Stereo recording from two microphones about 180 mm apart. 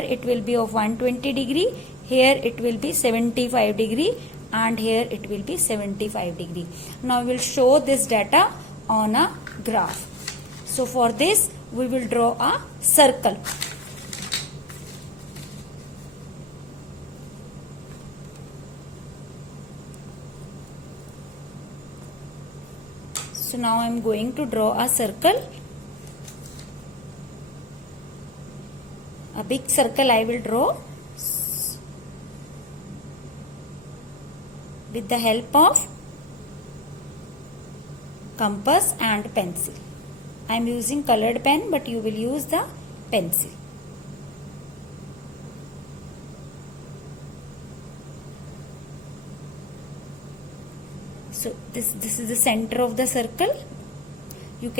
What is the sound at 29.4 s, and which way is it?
A woman's voice, 45° left (ahead or behind).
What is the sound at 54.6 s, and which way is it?
A woman's voice, 50° left (ahead or behind).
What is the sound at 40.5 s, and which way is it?
A woman's voice, 45° left (ahead or behind).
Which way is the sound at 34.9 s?
45° left (ahead or behind).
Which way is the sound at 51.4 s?
45° left (ahead or behind).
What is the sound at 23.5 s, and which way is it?
A woman's voice, 45° left (ahead or behind).